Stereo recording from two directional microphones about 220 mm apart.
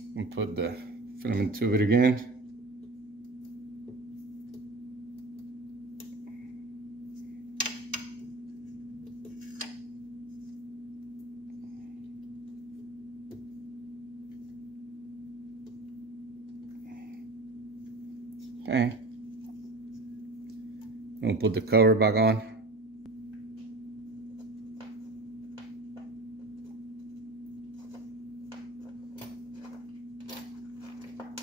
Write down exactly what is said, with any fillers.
and put the filament tube it again. Okay. We'll put the cover back on.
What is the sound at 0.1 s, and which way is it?
Speech, 60° right (ahead or behind).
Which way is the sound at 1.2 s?
40° right (ahead or behind).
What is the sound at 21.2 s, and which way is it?
Speech, 45° right (ahead or behind).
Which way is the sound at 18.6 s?
50° right (ahead or behind).